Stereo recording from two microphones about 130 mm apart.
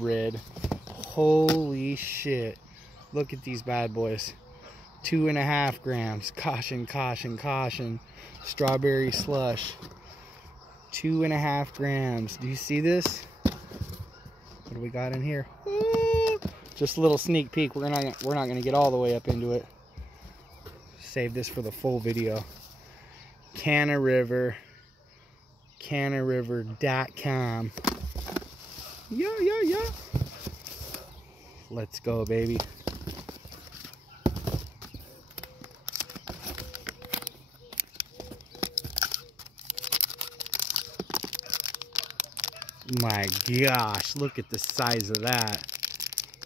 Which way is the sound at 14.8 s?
5° left (ahead or behind).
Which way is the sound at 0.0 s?
5° right (ahead or behind).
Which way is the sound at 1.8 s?
15° right (ahead or behind).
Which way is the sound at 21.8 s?
20° right (ahead or behind).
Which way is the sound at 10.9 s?
15° right (ahead or behind).